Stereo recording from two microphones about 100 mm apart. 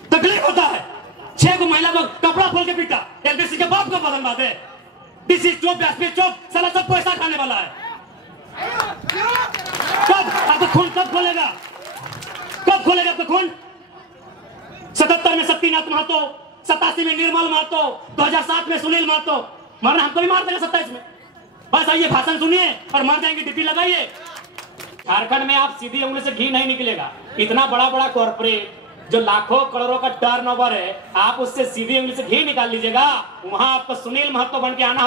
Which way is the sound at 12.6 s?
40° right (ahead or behind).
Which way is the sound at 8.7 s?
45° left (ahead or behind).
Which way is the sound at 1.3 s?
40° right (ahead or behind).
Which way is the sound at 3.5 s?
35° right (ahead or behind).